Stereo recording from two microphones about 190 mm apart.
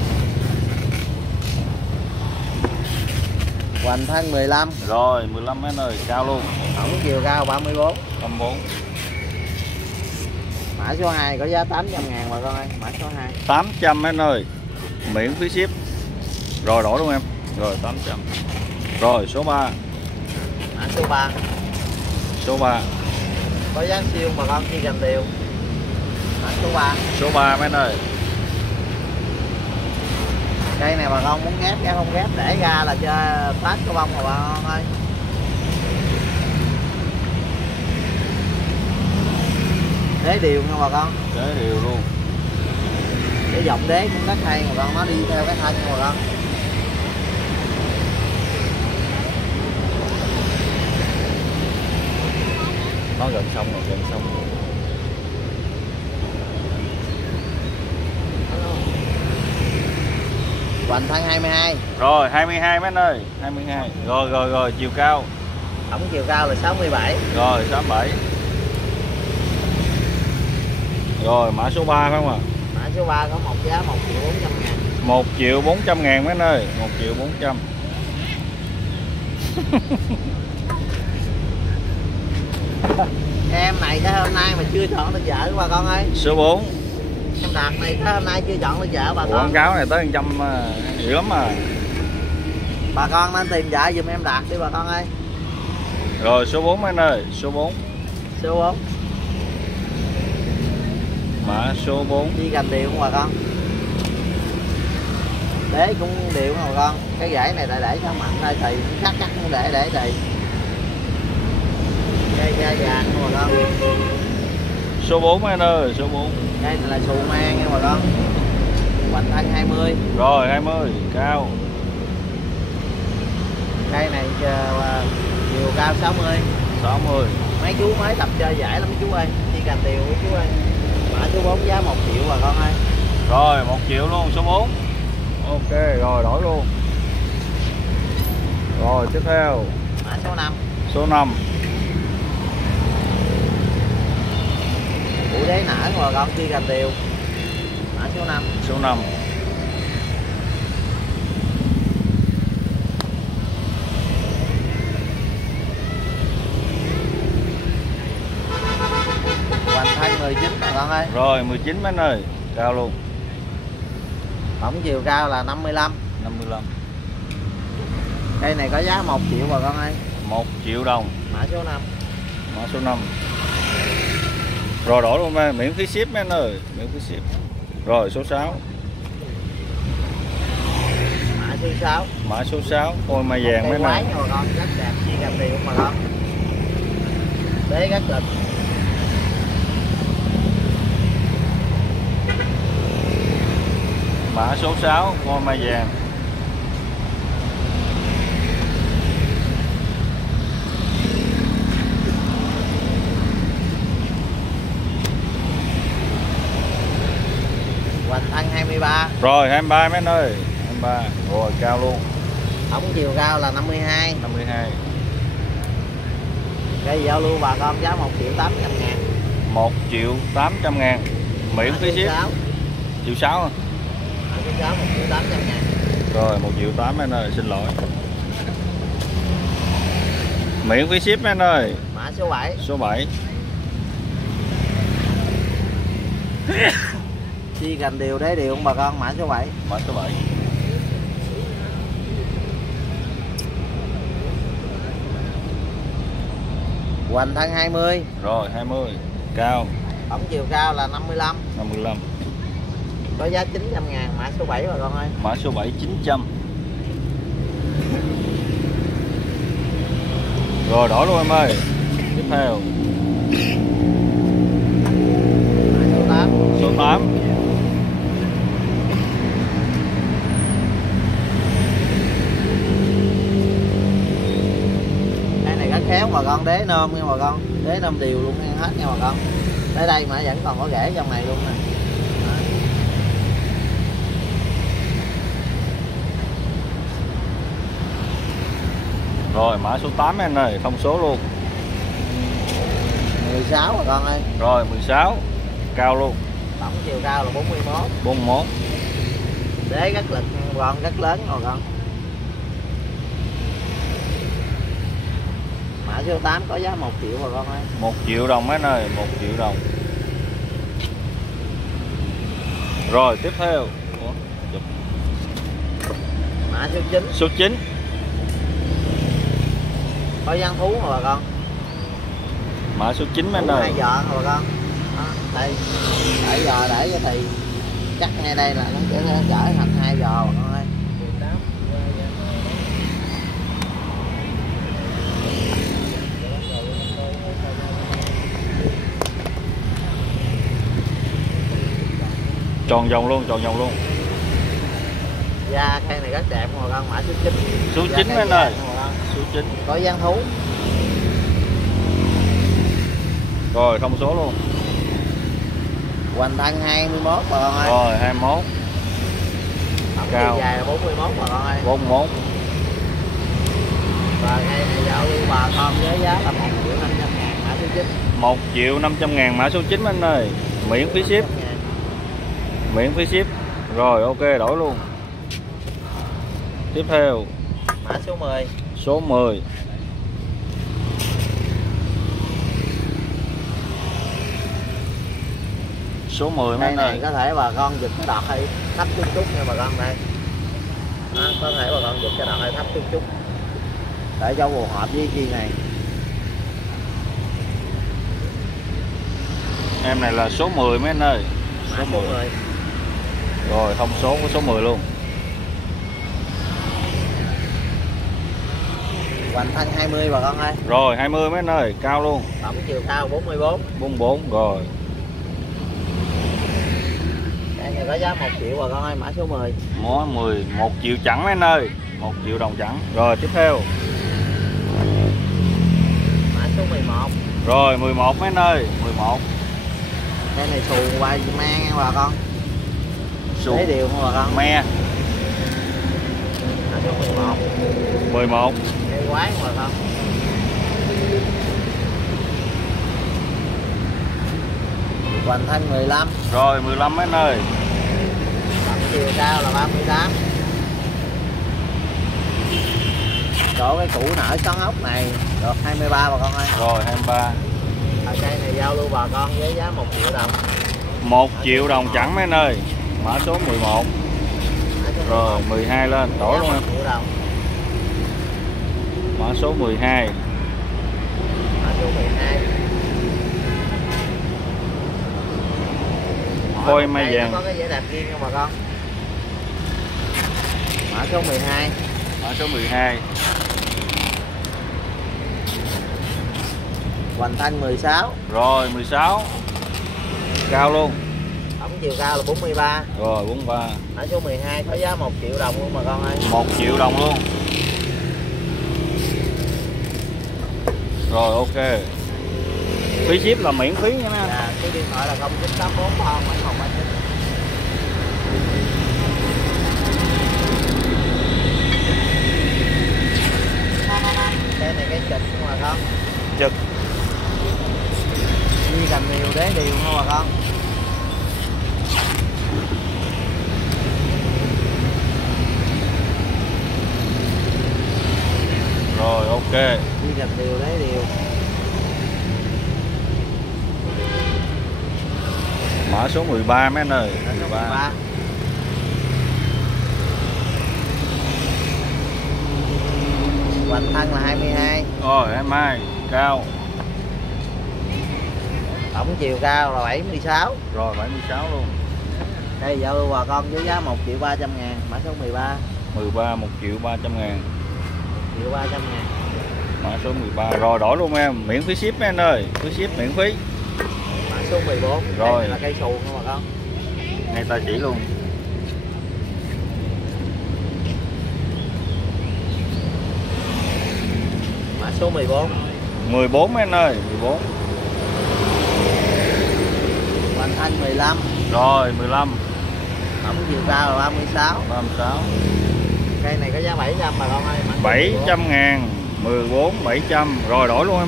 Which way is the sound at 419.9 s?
5° left (ahead or behind).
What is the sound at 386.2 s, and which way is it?
Speech, centre (ahead or behind).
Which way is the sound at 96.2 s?
5° left (ahead or behind).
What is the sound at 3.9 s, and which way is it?
Speech, 20° right (ahead or behind).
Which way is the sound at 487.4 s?
10° right (ahead or behind).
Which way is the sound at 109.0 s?
20° right (ahead or behind).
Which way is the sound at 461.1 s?
5° right (ahead or behind).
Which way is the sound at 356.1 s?
20° right (ahead or behind).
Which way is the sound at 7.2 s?
15° right (ahead or behind).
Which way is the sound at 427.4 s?
5° right (ahead or behind).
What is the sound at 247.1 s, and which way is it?
Speech, 20° right (ahead or behind).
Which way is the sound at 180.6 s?
35° left (ahead or behind).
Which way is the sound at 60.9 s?
25° right (ahead or behind).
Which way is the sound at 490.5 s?
5° right (ahead or behind).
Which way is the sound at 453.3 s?
35° left (ahead or behind).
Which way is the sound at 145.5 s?
15° right (ahead or behind).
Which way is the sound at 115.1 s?
5° right (ahead or behind).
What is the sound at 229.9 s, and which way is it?
Vehicle, 55° left (ahead or behind).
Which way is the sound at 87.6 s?
10° right (ahead or behind).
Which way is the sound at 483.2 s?
35° left (ahead or behind).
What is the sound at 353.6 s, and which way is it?
Speech, 5° right (ahead or behind).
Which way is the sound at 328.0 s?
25° right (ahead or behind).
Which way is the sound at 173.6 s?
40° left (ahead or behind).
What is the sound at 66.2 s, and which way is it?
Speech, 10° right (ahead or behind).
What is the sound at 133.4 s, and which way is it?
Speech, centre (ahead or behind).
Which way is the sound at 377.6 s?
10° left (ahead or behind).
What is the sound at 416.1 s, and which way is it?
Vehicle, 40° left (ahead or behind).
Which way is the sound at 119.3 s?
5° right (ahead or behind).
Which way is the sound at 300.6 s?
15° right (ahead or behind).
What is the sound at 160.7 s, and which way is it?
Speech, 5° right (ahead or behind).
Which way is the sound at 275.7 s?
15° right (ahead or behind).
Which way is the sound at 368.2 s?
Centre (ahead or behind).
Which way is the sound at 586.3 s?
10° right (ahead or behind).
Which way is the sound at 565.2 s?
10° right (ahead or behind).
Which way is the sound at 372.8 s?
5° right (ahead or behind).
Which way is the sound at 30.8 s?
15° right (ahead or behind).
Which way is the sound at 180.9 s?
55° left (ahead or behind).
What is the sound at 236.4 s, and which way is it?
Speech, 5° right (ahead or behind).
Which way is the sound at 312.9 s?
Centre (ahead or behind).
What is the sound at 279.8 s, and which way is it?
Speech, 25° right (ahead or behind).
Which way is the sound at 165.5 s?
5° right (ahead or behind).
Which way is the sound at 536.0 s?
Centre (ahead or behind).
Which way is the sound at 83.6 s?
5° right (ahead or behind).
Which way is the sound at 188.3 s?
40° left (ahead or behind).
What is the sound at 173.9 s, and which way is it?
Vehicle, 55° left (ahead or behind).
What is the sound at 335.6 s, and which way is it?
Vehicle, 55° left (ahead or behind).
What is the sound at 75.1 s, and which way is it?
Speech, 5° right (ahead or behind).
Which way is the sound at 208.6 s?
Centre (ahead or behind).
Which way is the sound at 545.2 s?
5° right (ahead or behind).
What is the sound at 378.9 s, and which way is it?
Speech, 5° right (ahead or behind).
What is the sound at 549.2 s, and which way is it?
Speech, 5° left (ahead or behind).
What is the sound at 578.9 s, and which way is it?
Vehicle, 50° left (ahead or behind).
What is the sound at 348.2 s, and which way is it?
Speech, centre (ahead or behind).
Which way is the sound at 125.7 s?
5° right (ahead or behind).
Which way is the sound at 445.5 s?
25° right (ahead or behind).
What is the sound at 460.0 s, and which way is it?
Speech, 30° left (ahead or behind).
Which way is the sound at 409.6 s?
15° right (ahead or behind).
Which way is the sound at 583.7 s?
15° right (ahead or behind).